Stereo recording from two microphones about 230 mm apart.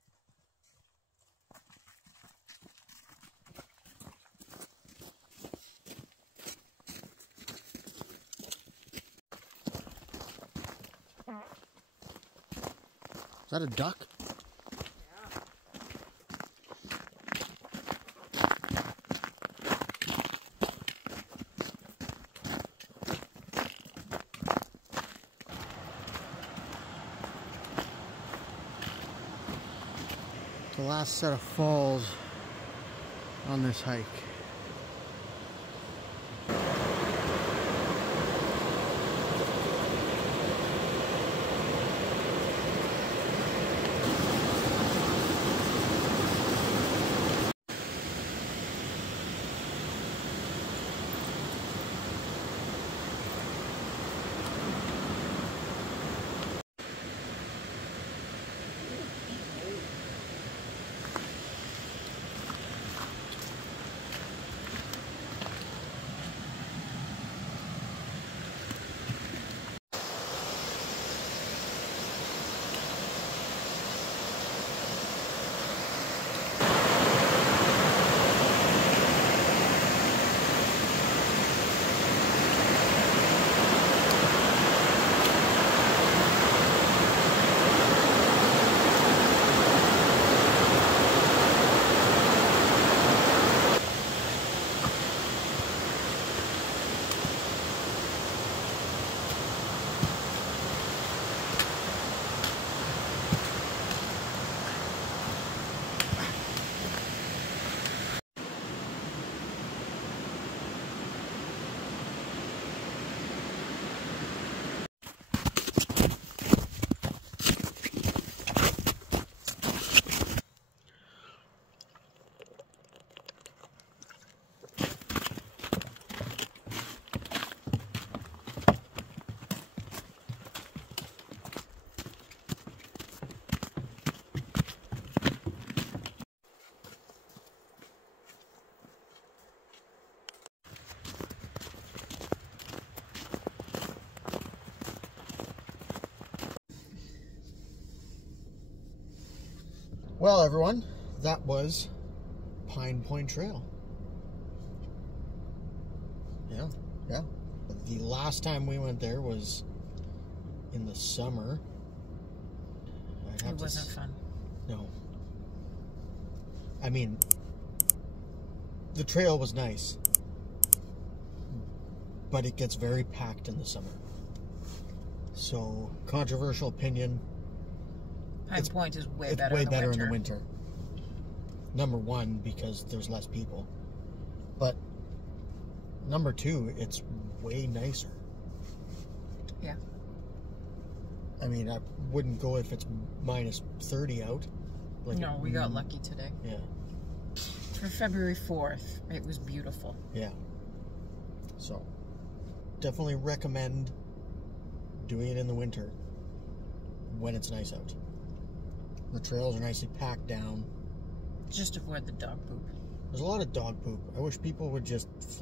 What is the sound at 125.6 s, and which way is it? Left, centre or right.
Clip-clop, centre.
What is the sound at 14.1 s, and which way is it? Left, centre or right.
Walk, centre.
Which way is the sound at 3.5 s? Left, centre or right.
Centre.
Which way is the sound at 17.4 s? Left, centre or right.
Right.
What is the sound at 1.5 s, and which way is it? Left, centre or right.
Clip-clop, centre.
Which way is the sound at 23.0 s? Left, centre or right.
Centre.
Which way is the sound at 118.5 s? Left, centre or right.
Right.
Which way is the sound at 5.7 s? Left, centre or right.
Right.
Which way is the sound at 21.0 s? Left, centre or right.
Centre.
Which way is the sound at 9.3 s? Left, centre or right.
Centre.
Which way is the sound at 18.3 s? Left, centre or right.
Centre.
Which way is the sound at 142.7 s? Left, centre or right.
Centre.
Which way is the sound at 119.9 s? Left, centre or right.
Right.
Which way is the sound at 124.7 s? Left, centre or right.
Centre.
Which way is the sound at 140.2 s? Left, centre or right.
Centre.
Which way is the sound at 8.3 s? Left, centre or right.
Right.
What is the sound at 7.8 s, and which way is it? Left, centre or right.
Horse, right.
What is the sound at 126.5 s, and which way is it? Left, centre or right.
Horse, centre.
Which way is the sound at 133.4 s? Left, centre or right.
Centre.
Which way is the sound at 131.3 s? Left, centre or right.
Centre.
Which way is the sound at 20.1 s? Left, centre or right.
Right.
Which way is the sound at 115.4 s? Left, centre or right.
Right.